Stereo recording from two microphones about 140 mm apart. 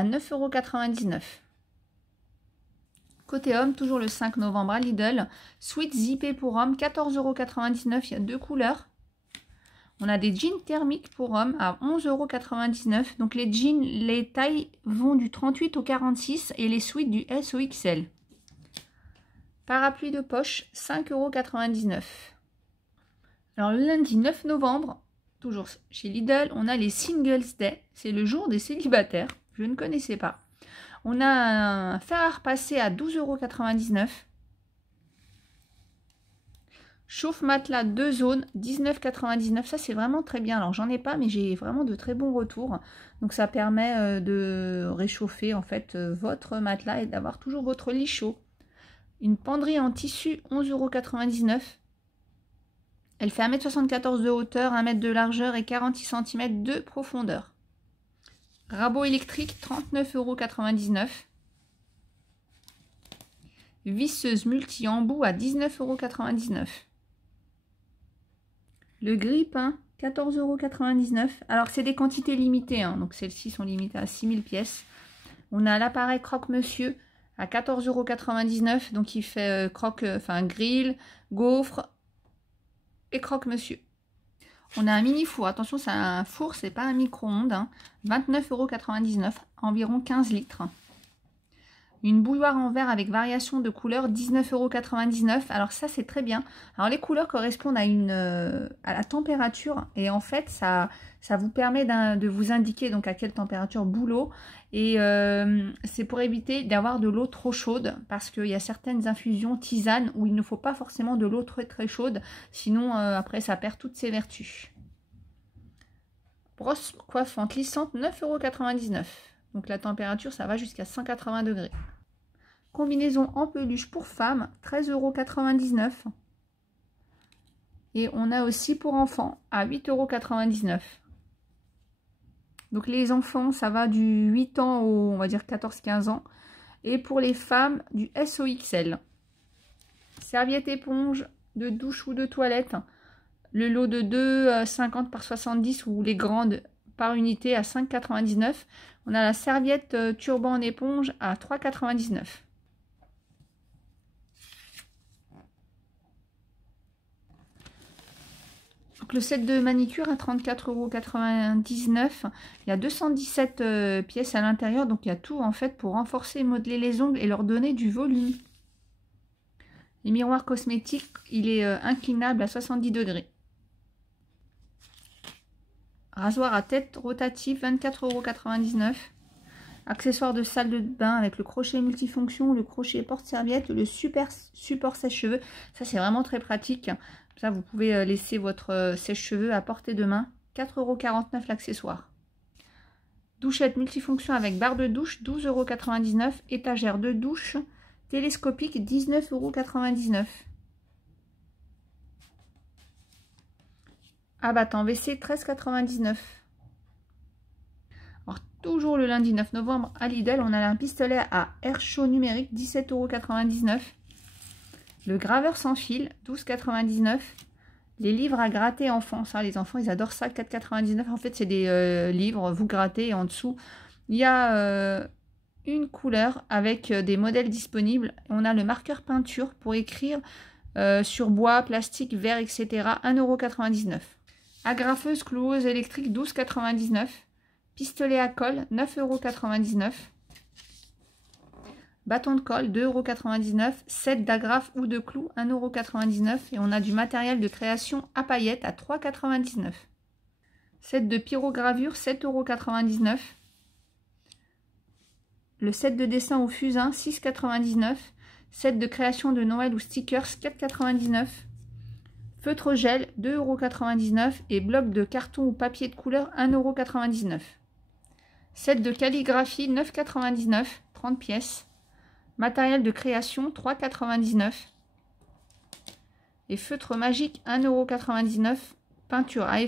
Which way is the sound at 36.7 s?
5° left (ahead or behind).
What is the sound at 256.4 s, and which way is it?
Speech, 20° left (ahead or behind).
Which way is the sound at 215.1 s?
15° left (ahead or behind).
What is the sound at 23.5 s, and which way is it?
Speech, 5° right (ahead or behind).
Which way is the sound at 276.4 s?
5° left (ahead or behind).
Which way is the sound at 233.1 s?
Centre (ahead or behind).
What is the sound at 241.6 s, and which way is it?
Speech, 5° left (ahead or behind).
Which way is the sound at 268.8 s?
Centre (ahead or behind).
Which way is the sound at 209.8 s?
10° left (ahead or behind).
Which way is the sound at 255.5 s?
15° left (ahead or behind).